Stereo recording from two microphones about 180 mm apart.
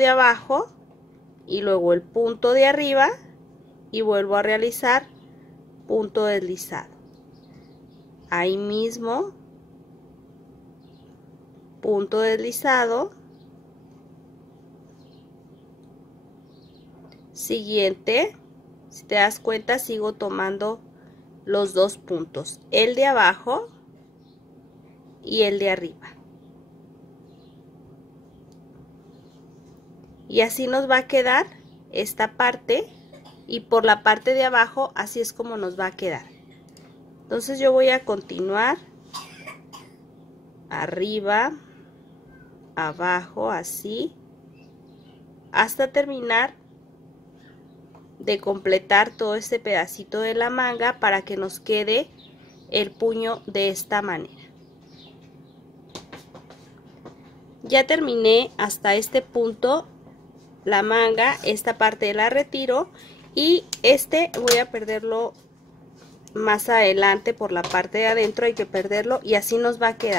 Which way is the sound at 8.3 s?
15° left (ahead or behind).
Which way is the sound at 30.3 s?
20° left (ahead or behind).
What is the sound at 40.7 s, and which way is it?
A woman's voice, 20° left (ahead or behind).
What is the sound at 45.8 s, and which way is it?
Speech, 15° left (ahead or behind).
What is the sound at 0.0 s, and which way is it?
A woman's voice, 15° left (ahead or behind).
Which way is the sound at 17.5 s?
20° left (ahead or behind).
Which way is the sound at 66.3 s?
20° left (ahead or behind).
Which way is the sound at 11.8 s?
15° left (ahead or behind).